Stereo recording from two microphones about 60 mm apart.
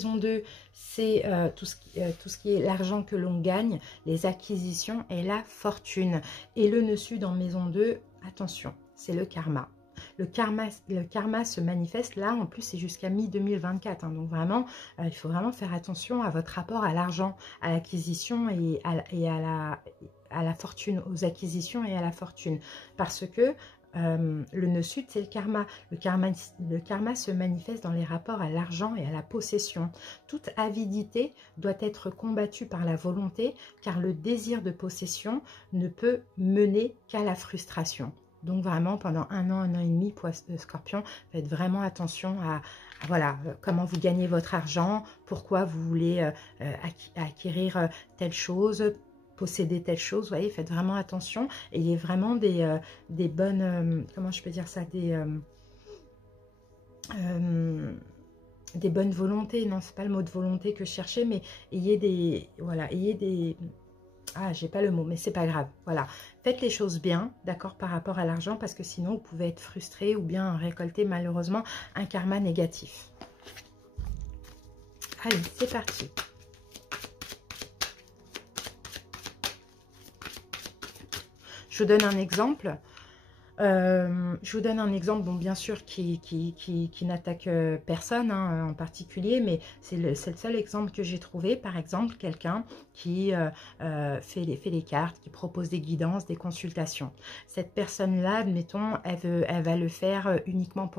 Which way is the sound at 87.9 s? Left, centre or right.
Left.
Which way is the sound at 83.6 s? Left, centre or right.
Left.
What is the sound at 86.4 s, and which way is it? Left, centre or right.
Speech, left.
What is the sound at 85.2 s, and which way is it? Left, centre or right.
Speech, centre.